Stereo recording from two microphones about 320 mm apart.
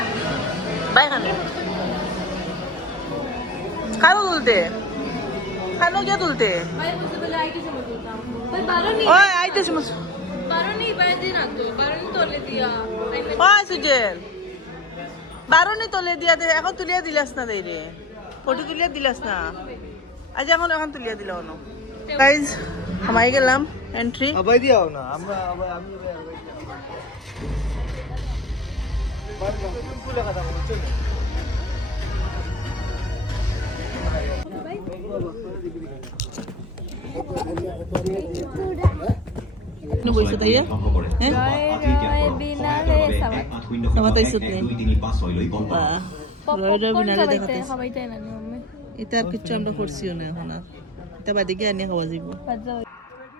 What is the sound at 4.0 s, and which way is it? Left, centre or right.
A woman's voice, centre.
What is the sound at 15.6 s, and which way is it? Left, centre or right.
A woman's voice, centre.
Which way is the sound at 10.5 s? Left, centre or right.
Left.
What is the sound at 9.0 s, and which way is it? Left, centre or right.
A woman's voice, centre.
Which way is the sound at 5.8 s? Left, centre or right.
Centre.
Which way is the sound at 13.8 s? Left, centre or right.
Centre.